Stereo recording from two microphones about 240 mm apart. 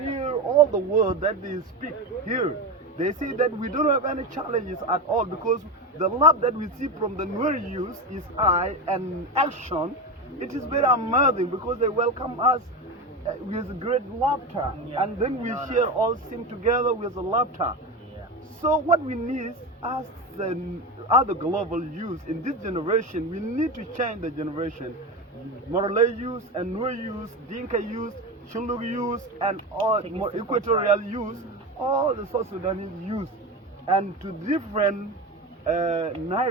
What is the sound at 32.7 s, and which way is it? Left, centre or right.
Speech, right.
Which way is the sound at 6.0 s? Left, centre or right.
Right.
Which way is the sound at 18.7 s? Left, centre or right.
Right.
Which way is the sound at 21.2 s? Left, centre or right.
Right.